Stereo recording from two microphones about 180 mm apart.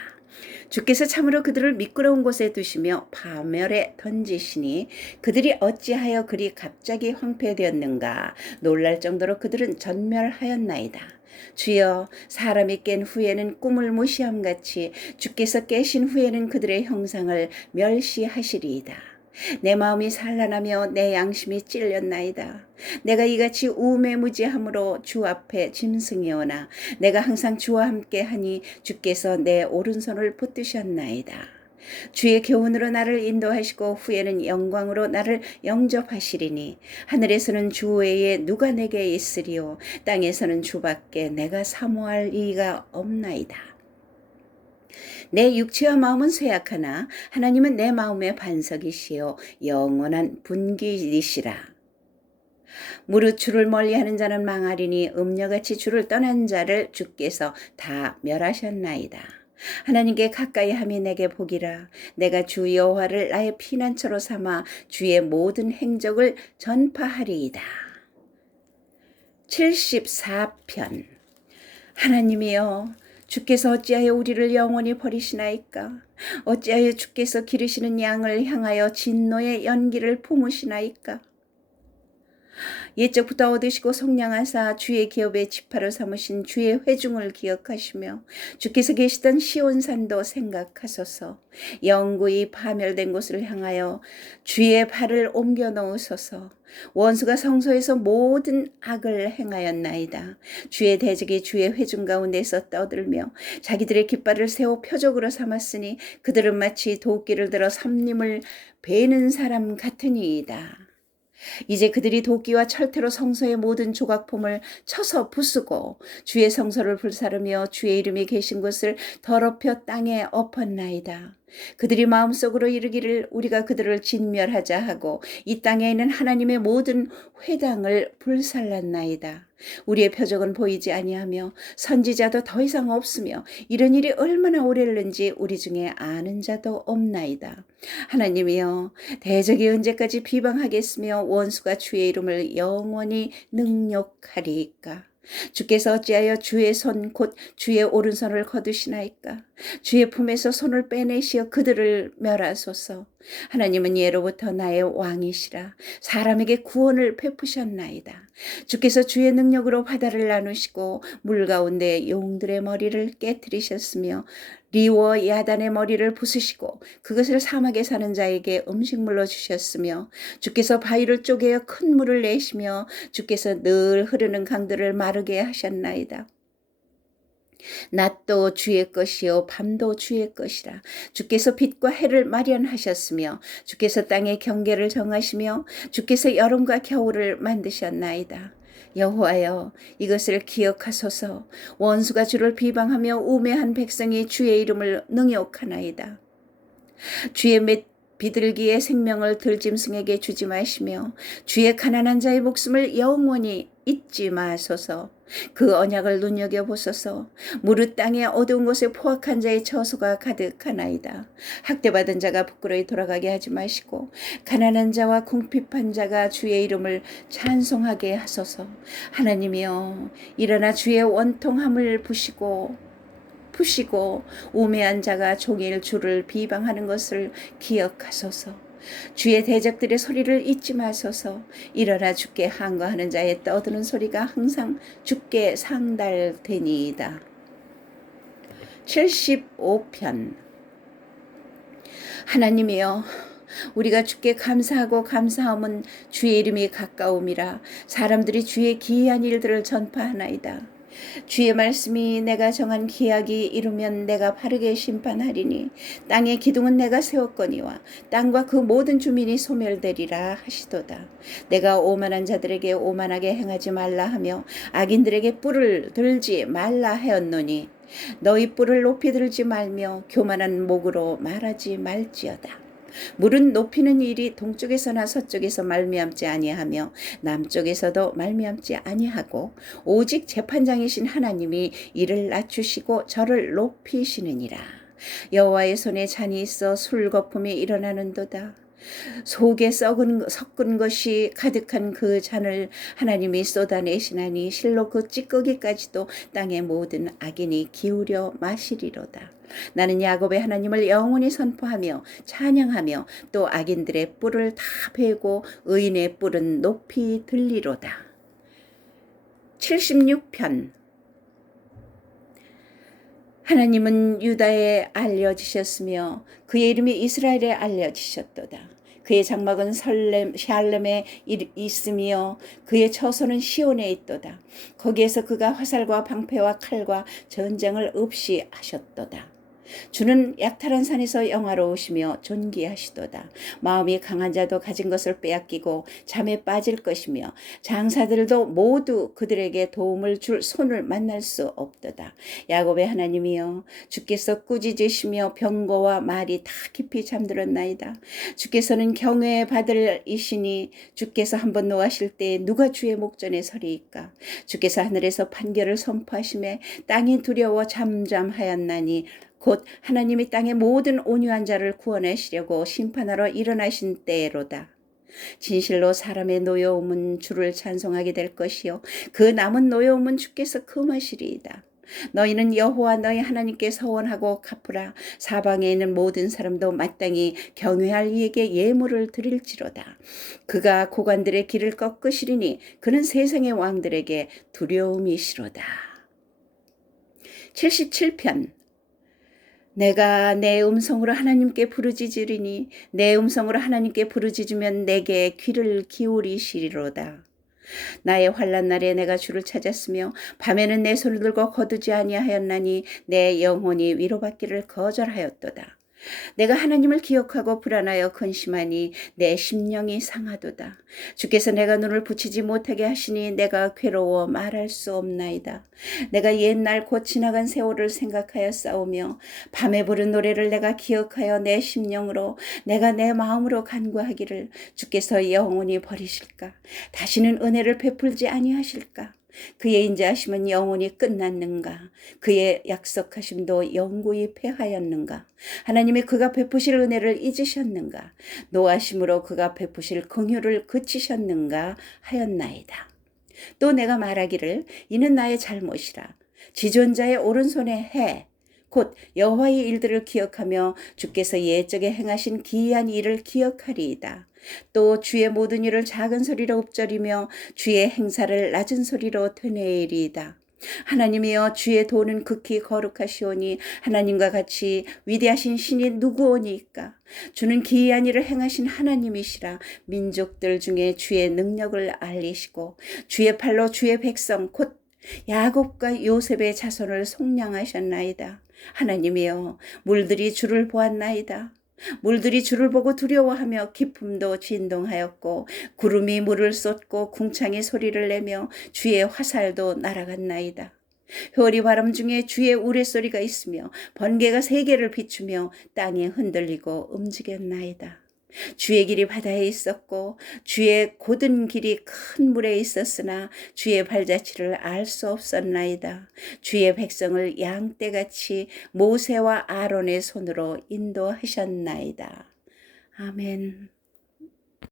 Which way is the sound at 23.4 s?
55° left (ahead or behind).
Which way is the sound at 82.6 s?
50° left (ahead or behind).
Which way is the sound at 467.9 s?
50° left (ahead or behind).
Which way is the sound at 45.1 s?
50° left (ahead or behind).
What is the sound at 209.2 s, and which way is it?
Speech, 55° left (ahead or behind).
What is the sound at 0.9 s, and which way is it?
Speech, 55° left (ahead or behind).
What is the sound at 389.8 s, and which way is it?
Speech, 50° left (ahead or behind).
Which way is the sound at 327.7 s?
50° left (ahead or behind).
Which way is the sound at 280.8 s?
55° left (ahead or behind).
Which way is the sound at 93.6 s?
50° left (ahead or behind).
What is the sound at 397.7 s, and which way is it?
Speech, 50° left (ahead or behind).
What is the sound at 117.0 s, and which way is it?
Speech, 55° left (ahead or behind).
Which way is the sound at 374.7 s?
55° left (ahead or behind).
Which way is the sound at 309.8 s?
20° right (ahead or behind).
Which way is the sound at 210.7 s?
55° left (ahead or behind).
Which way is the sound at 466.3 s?
50° left (ahead or behind).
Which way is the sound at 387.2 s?
50° left (ahead or behind).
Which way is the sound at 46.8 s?
55° left (ahead or behind).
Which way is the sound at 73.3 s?
50° left (ahead or behind).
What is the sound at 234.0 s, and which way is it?
A woman's voice, 55° left (ahead or behind).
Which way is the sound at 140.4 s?
60° left (ahead or behind).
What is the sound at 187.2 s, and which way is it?
Speech, 55° left (ahead or behind).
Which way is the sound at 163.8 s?
60° left (ahead or behind).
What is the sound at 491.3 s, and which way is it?
Speech, 50° left (ahead or behind).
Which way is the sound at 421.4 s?
55° left (ahead or behind).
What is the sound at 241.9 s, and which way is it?
A woman's voice, 55° left (ahead or behind).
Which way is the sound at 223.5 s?
55° left (ahead or behind).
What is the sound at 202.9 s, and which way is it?
Speech, 20° right (ahead or behind).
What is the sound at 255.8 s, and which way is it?
Speech, 55° left (ahead or behind).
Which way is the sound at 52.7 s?
55° left (ahead or behind).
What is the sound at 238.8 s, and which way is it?
A woman's voice, 55° left (ahead or behind).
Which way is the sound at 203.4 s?
55° left (ahead or behind).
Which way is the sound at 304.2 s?
60° left (ahead or behind).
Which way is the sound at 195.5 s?
55° left (ahead or behind).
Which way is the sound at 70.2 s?
50° left (ahead or behind).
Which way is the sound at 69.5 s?
50° left (ahead or behind).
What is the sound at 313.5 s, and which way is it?
A woman's voice, 55° left (ahead or behind).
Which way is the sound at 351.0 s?
55° left (ahead or behind).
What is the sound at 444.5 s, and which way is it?
Speech, 50° left (ahead or behind).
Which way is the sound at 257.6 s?
50° left (ahead or behind).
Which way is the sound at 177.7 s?
55° left (ahead or behind).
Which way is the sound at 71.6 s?
50° left (ahead or behind).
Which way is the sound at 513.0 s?
50° left (ahead or behind).